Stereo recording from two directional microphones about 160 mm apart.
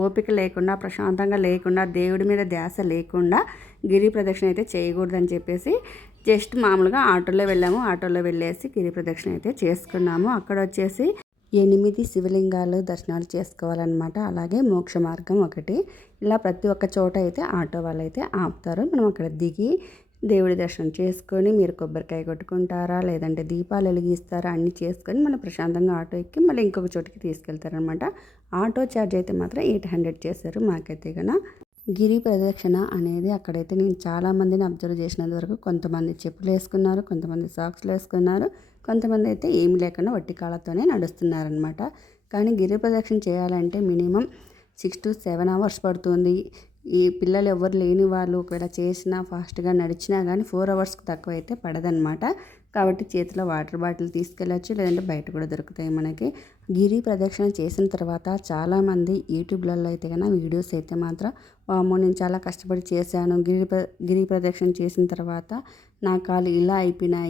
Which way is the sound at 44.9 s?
20° left (ahead or behind).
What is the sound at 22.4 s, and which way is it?
A woman's voice, 10° left (ahead or behind).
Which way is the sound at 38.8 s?
15° left (ahead or behind).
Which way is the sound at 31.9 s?
30° left (ahead or behind).